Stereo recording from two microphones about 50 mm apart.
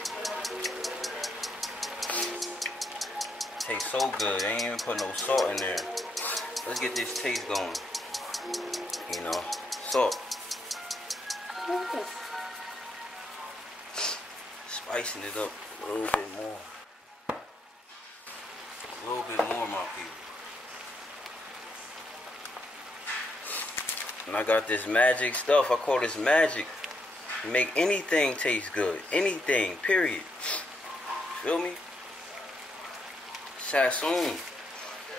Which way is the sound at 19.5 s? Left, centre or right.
Left.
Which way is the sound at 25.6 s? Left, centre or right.
Centre.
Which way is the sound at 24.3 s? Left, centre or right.
Left.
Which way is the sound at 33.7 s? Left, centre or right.
Left.